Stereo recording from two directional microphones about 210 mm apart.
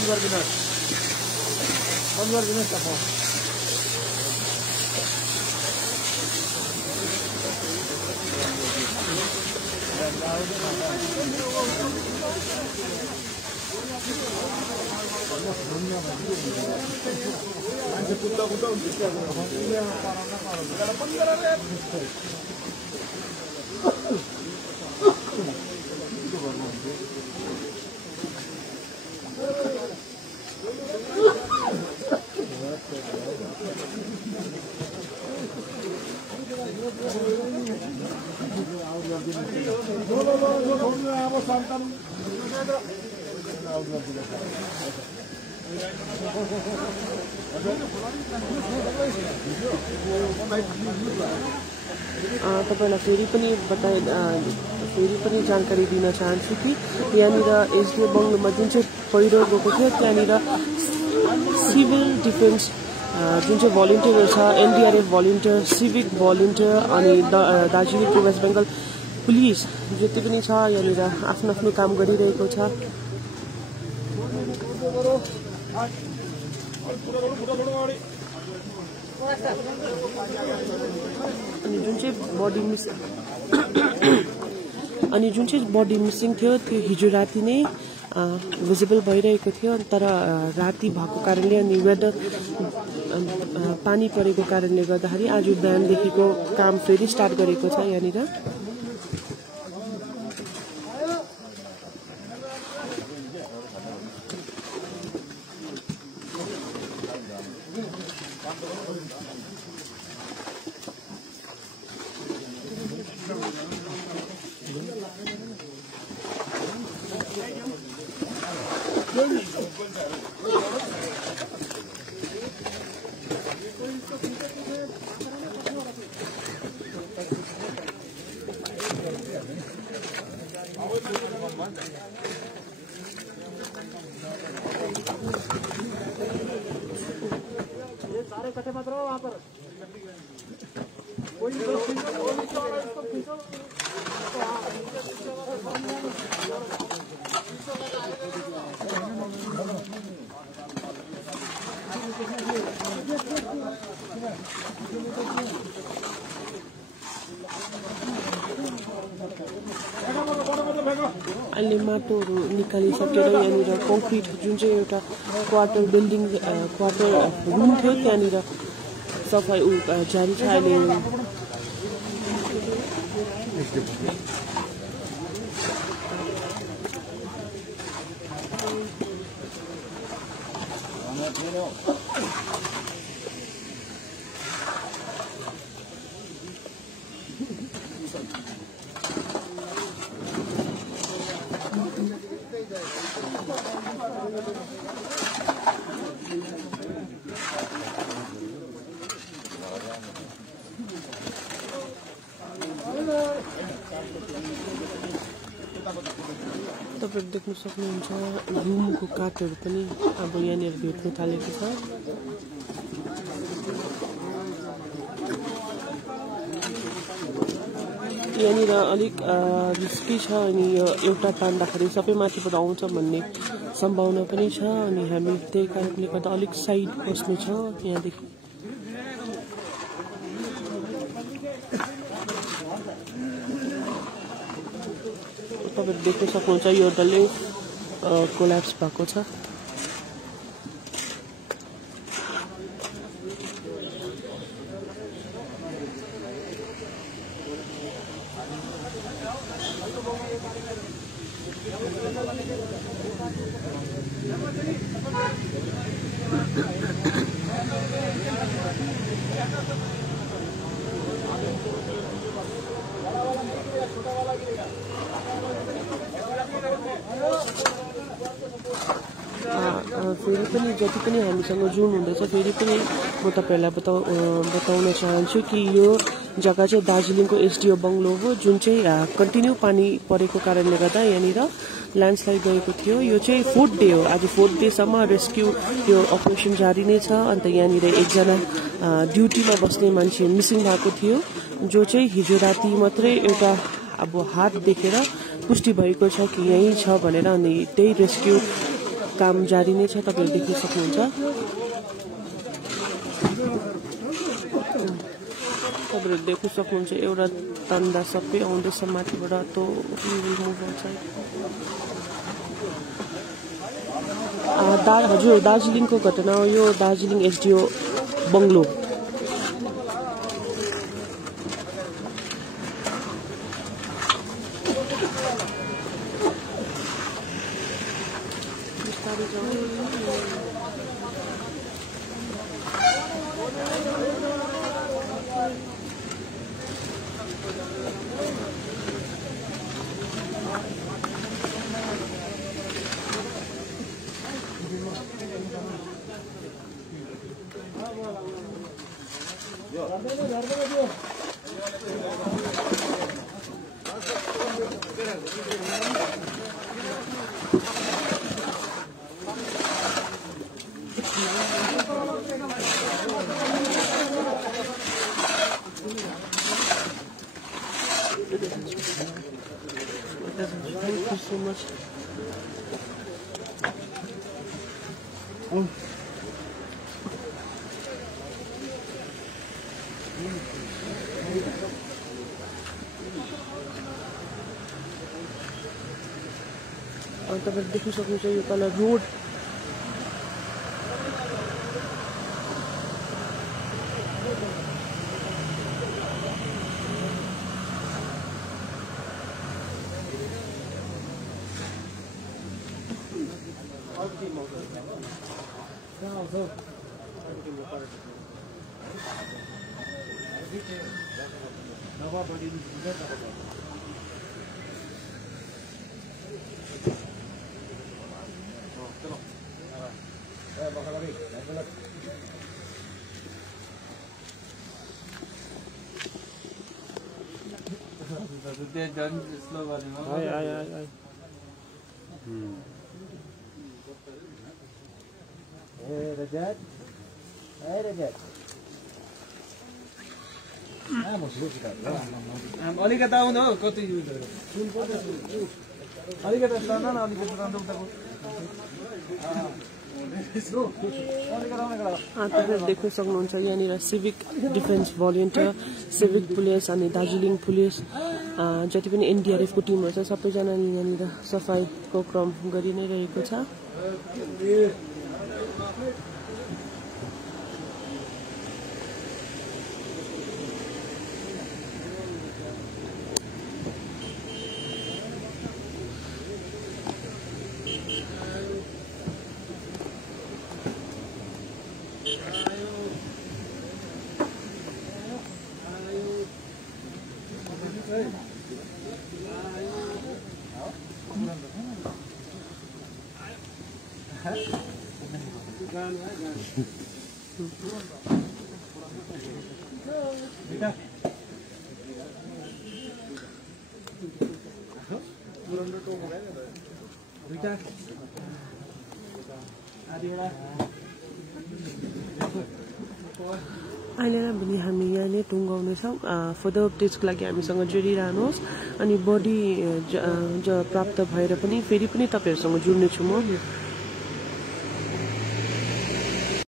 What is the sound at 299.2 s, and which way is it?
Speech, 35° right (ahead or behind).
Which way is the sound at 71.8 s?
20° right (ahead or behind).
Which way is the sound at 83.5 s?
25° right (ahead or behind).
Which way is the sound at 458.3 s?
25° right (ahead or behind).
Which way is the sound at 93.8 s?
30° right (ahead or behind).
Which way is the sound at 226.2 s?
30° right (ahead or behind).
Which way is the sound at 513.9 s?
10° right (ahead or behind).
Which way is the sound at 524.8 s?
45° left (ahead or behind).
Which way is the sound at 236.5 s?
30° right (ahead or behind).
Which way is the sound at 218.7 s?
30° right (ahead or behind).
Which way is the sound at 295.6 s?
35° right (ahead or behind).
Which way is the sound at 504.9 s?
55° right (ahead or behind).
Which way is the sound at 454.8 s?
30° right (ahead or behind).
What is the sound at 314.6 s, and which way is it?
Speech, 25° right (ahead or behind).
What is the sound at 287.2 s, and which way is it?
Speech, 40° right (ahead or behind).